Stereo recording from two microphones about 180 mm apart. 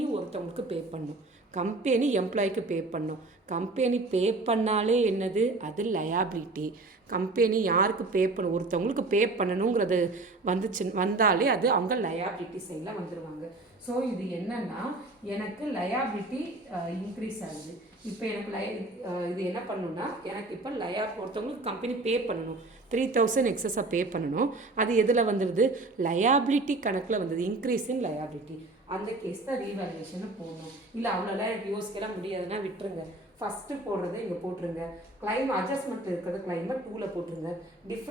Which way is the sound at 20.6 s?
25° right (ahead or behind).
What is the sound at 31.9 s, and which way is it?
Speech, 35° right (ahead or behind).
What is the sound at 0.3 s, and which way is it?
A woman's voice, 35° right (ahead or behind).